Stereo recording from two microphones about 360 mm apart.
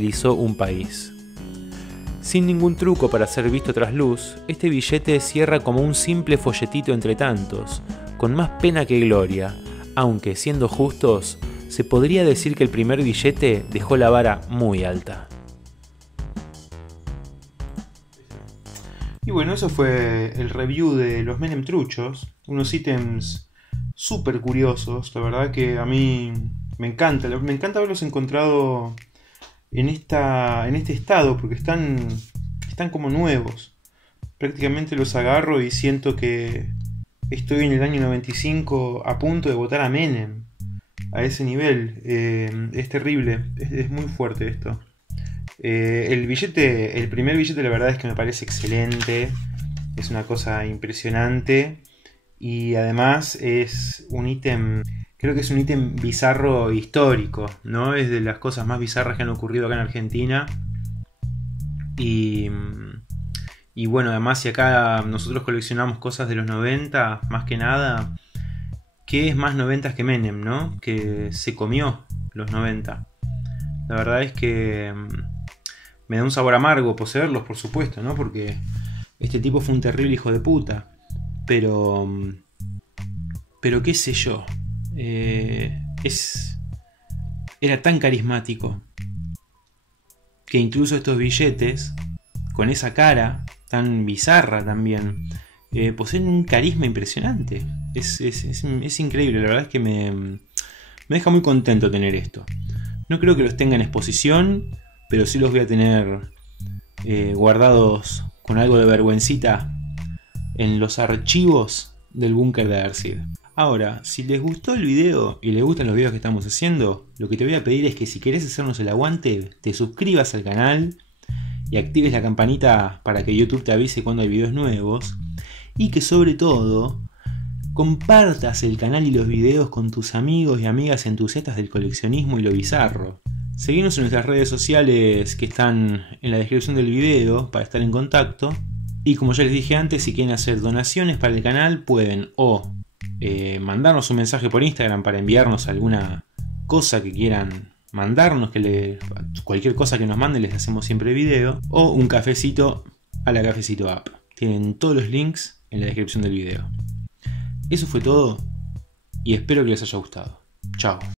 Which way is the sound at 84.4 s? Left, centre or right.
Centre.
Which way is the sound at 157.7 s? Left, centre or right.
Centre.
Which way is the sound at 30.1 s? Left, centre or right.
Centre.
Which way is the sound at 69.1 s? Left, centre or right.
Centre.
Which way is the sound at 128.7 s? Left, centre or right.
Centre.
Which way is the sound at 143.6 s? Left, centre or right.
Centre.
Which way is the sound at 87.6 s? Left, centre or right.
Right.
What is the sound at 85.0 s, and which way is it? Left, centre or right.
Speech, right.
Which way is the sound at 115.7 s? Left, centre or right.
Centre.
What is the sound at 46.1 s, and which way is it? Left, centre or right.
Speech, centre.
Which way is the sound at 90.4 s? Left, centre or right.
Right.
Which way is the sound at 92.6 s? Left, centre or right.
Right.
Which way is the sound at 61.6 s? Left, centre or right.
Centre.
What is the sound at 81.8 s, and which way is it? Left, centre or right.
Speech, right.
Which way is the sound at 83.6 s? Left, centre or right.
Right.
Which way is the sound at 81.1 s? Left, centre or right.
Centre.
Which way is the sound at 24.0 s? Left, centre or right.
Centre.